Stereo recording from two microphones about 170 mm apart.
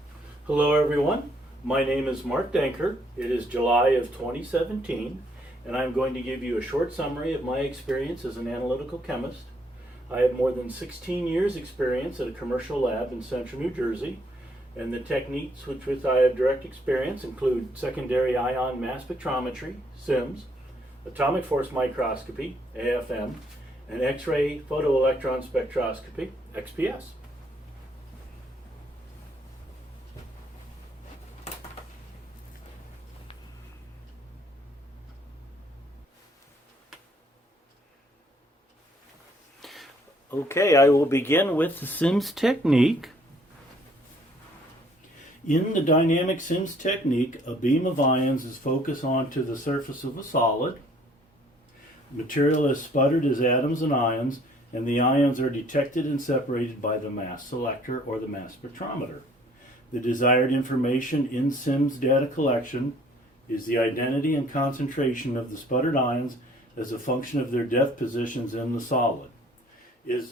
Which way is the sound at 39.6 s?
Centre (ahead or behind).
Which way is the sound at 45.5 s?
50° left (ahead or behind).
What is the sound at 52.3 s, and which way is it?
Speech, 50° left (ahead or behind).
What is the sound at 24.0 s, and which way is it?
Speech, 5° right (ahead or behind).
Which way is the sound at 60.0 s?
50° left (ahead or behind).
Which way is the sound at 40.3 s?
15° left (ahead or behind).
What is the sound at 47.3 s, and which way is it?
Speech, 50° left (ahead or behind).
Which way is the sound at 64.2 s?
55° left (ahead or behind).